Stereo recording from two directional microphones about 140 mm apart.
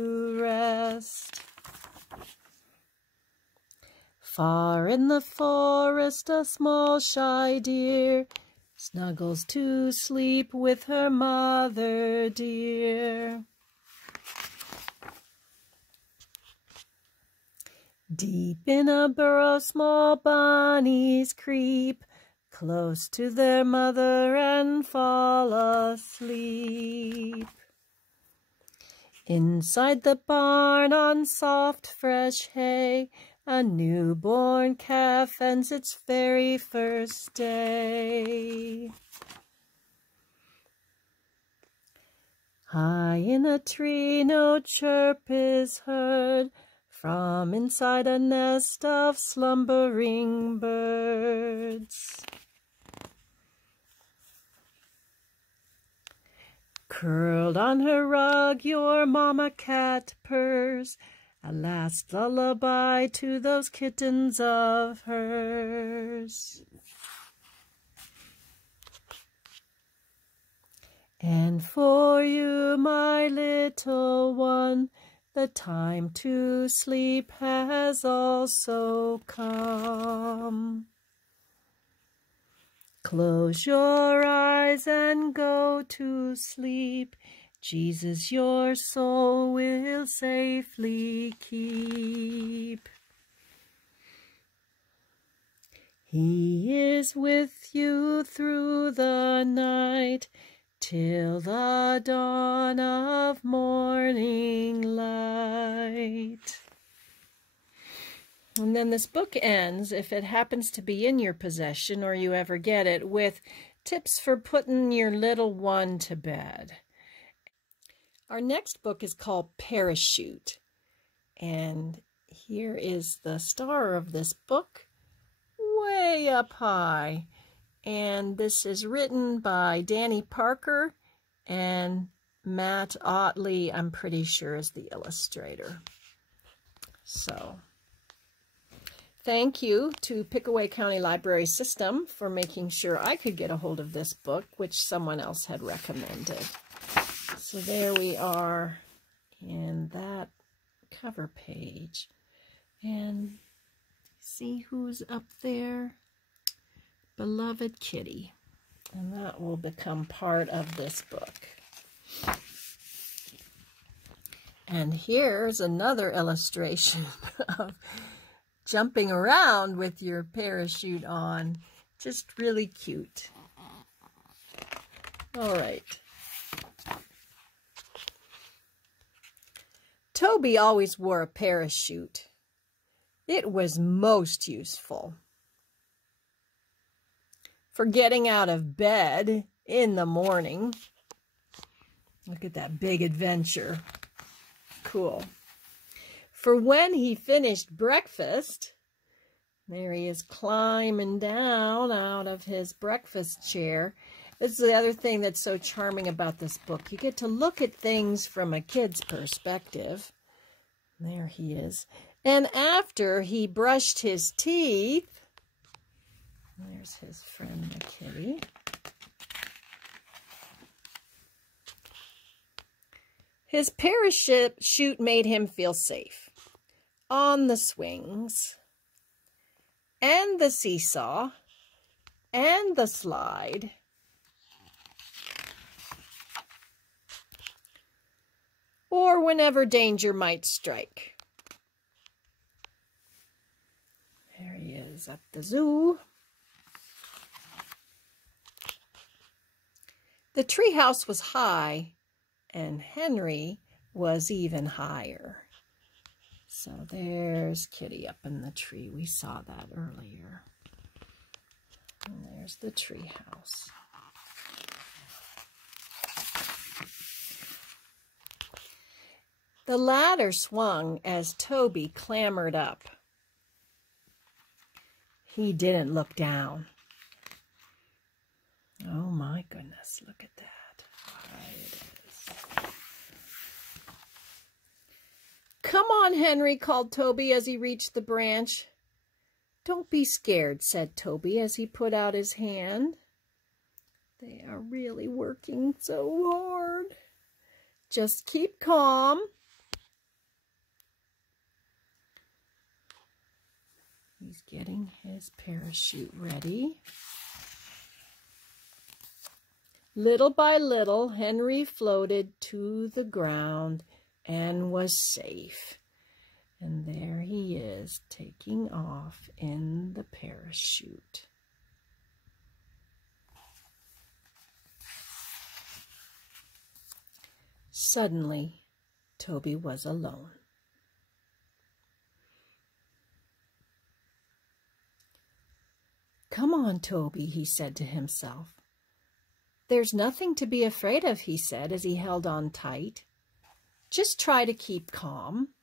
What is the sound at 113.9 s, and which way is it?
Female singing, 25° left (ahead or behind).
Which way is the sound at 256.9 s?
25° left (ahead or behind).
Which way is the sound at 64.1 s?
10° left (ahead or behind).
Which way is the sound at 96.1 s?
35° left (ahead or behind).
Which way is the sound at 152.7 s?
35° left (ahead or behind).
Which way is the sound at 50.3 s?
15° left (ahead or behind).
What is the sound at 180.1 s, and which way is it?
Speech, 25° left (ahead or behind).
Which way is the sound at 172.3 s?
20° left (ahead or behind).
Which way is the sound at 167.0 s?
20° left (ahead or behind).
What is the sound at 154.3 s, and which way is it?
Speech, 35° left (ahead or behind).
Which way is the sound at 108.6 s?
30° left (ahead or behind).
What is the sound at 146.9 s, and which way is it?
Hiss, 15° left (ahead or behind).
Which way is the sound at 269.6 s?
25° left (ahead or behind).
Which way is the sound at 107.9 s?
20° left (ahead or behind).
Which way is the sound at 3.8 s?
35° left (ahead or behind).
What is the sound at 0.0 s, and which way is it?
Humming, 20° left (ahead or behind).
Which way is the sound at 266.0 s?
5° left (ahead or behind).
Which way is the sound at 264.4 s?
5° left (ahead or behind).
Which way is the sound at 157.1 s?
30° left (ahead or behind).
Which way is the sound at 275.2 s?
20° left (ahead or behind).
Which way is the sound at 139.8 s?
30° left (ahead or behind).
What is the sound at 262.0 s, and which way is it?
Speech, 30° left (ahead or behind).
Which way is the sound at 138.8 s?
30° left (ahead or behind).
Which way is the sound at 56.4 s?
15° left (ahead or behind).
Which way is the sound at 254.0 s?
25° left (ahead or behind).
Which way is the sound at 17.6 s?
25° left (ahead or behind).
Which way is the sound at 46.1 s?
25° left (ahead or behind).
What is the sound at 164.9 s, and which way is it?
Speech, 25° left (ahead or behind).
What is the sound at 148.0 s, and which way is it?
Speech, 30° left (ahead or behind).